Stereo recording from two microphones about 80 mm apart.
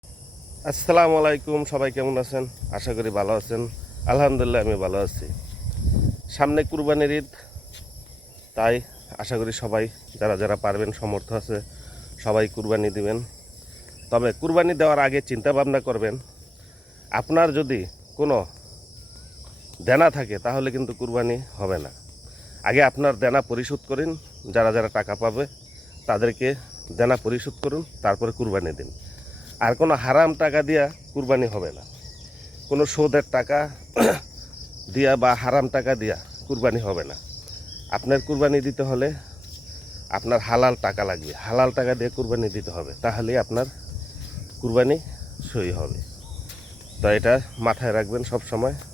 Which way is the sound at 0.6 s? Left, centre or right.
Centre.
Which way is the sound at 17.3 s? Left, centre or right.
Right.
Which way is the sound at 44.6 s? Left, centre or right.
Centre.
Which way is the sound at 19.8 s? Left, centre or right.
Centre.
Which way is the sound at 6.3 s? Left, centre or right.
Centre.